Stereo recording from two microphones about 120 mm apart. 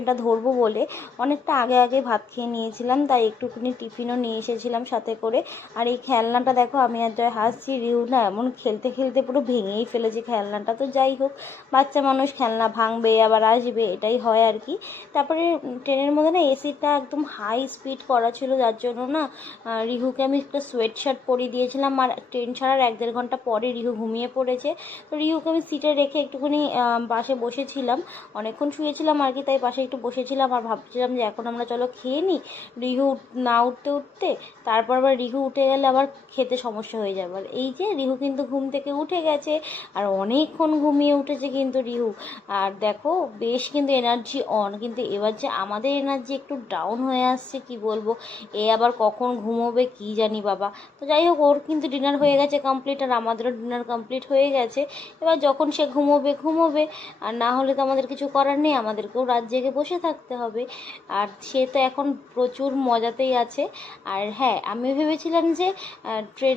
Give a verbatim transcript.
এটা ধরবো বলে অনেকটা আগে আগে ভাত খেয়ে নিয়েছিলাম, তাই একটুখানি টিফিনও নিয়ে এসেছিলাম সাথে করে। আর এই খেলনাটা দেখো, আমি আর জয় হাসছি, রিউ না এমন খেলতে খেলতে পুরো ভেঙেই ফেলেছে খেলনাটা। তো যাই হোক, বাচ্চা মানুষ খেলনা ভাঙবে আবার আসবে, এটাই হয় আর কি। তারপরে ট্রেনের মধ্যে না এসিটা একদম হাই স্পিড করা ছিল, যার জন্য না রিহুকে আমি একটা সোয়েট শার্ট পরিয়ে দিয়েছিলাম। আর ট্রেন ছাড়ার এক দেড় ঘন্টা পরে রিহু ঘুমিয়ে পড়েছে। তো রিহুকে আমি সিটে রেখে একটুখানি পাশে বসেছিলাম, অনেকক্ষণ শুয়েছিলাম আর কি, তাই পাশে একটু বসেছিলাম আর ভাবছিলাম যে এখন আমরা চলো খেয়ে নিই। রিহু না উঠতে উঠতে তারপর আবার রিহু উঠে গেলে আবার খেতে সমস্যা হয়ে যাবে। আর এই যে রিহু কিন্তু ঘুম থেকে উঠে গেছে আর অনেকক্ষণ ঘুমিয়ে উঠেছে কিন্তু রিহু। আর দেখো বেশ কিন্তু এনার্জি অন, কিন্তু এবার যে আমাদের এনার্জি একটু ডাউন হয়ে আসছে, কি বলবো, এ আবার কখন ঘুমোবে কি জানি বাবা। তো যাই হোক, ওর কিন্তু ডিনার হয়ে গেছে কমপ্লিট, আর আমাদেরও ডিনার কমপ্লিট হয়ে গেছে। এবার যখন সে ঘুমোবে ঘুমোবে, আর না হলে তো আমাদের কিছু করার নেই, আমাদেরকেও রাত জেগে বসে থাকতে হবে। আর সে তো এখন প্রচুর মজাতেই আছে। আর হ্যাঁ, আমি ভেবেছিলাম যে ট্রেন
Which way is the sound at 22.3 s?
15° left (ahead or behind).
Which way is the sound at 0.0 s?
20° left (ahead or behind).